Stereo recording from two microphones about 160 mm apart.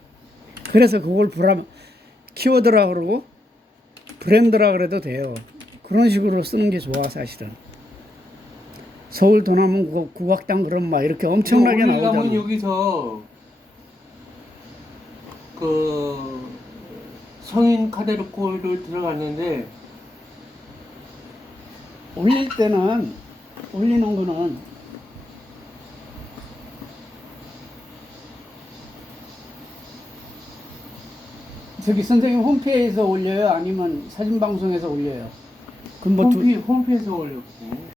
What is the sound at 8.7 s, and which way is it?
Speech, 65° right (ahead or behind).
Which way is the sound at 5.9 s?
90° right.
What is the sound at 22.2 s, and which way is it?
Speech, 30° right (ahead or behind).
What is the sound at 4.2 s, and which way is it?
Speech, 90° right.